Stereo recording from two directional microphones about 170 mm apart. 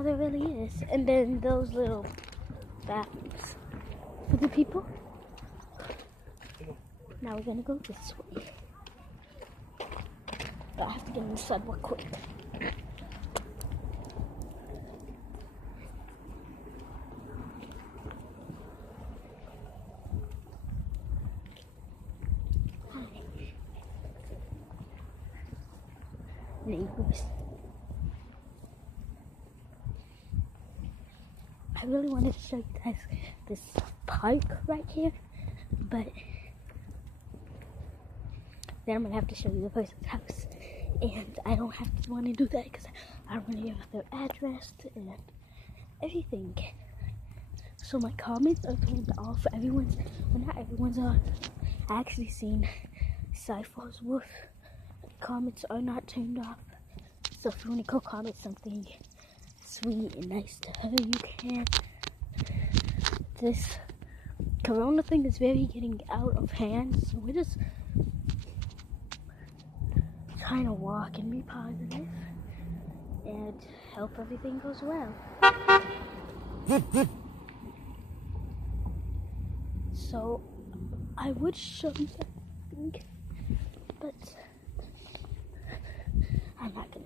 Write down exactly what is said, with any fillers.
There really is. And then those little bathrooms for the people. Now we're gonna go this way. But I have to get in the sidewalk quick. Hi. Neighbors. I really wanted to show you guys this park right here, but then I'm gonna have to show you the person's house, and I don't have to want to do that because I don't want to give out their address and everything. So my comments are turned off. Everyone's, well, not everyone's on. I actually seen Cypher's Wolf comments are not turned off. So if you want to go comment something sweet and nice to her, you can. This corona thing is very getting out of hand, so we're just trying to walk and be positive and hope everything goes well. So I would show you something, but I'm not gonna.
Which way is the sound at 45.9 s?
5° right (ahead or behind).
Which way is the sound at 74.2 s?
25° left (ahead or behind).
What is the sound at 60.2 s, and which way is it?
Speech, 30° right (ahead or behind).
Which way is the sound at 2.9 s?
5° left (ahead or behind).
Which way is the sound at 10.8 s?
30° right (ahead or behind).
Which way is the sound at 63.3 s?
15° right (ahead or behind).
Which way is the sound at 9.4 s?
45° left (ahead or behind).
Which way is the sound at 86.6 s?
20° right (ahead or behind).